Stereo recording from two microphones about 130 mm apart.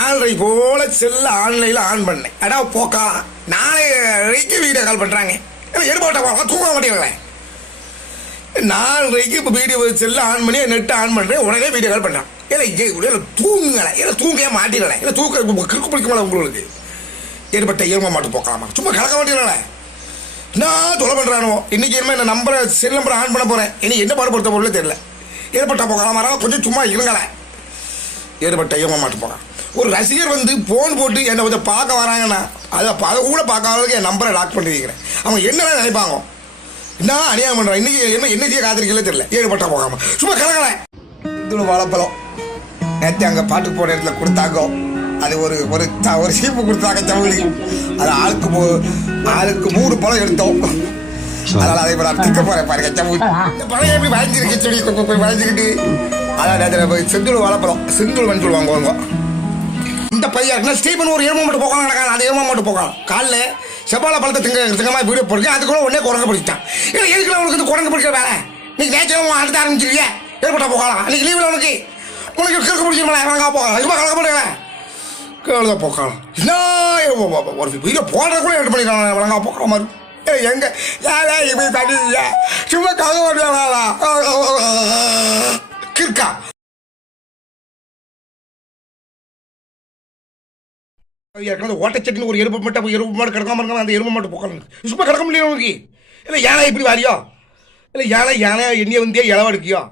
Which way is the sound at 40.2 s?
5° left (ahead or behind).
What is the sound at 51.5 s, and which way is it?
Speech, centre (ahead or behind).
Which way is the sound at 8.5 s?
10° left (ahead or behind).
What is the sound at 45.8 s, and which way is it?
Music, 25° left (ahead or behind).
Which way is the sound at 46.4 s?
Centre (ahead or behind).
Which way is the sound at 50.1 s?
20° left (ahead or behind).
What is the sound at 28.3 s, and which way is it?
A man's voice, 5° left (ahead or behind).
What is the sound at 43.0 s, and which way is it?
Speech, centre (ahead or behind).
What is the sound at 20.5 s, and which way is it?
A man's voice, 5° left (ahead or behind).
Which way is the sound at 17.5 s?
10° left (ahead or behind).